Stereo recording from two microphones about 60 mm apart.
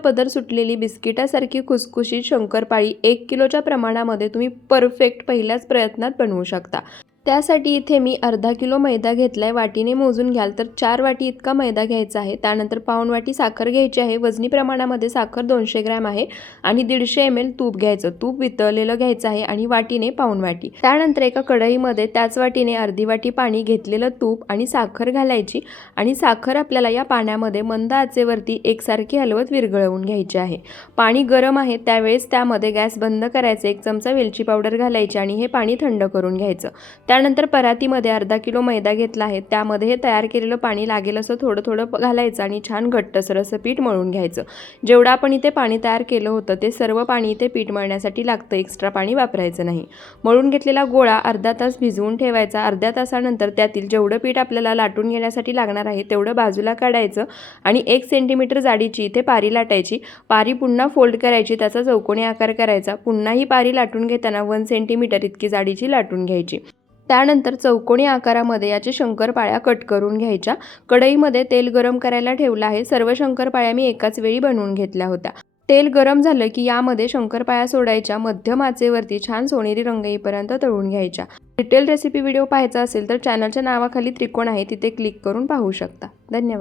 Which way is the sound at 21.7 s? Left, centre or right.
Left.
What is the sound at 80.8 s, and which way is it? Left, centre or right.
Speech, left.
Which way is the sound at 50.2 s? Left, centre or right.
Centre.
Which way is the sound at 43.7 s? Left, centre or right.
Left.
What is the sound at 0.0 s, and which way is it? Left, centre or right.
A woman's voice, left.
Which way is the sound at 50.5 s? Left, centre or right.
Left.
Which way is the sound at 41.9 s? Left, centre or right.
Left.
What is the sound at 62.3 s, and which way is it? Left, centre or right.
A woman's voice, left.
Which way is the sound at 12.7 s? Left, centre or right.
Left.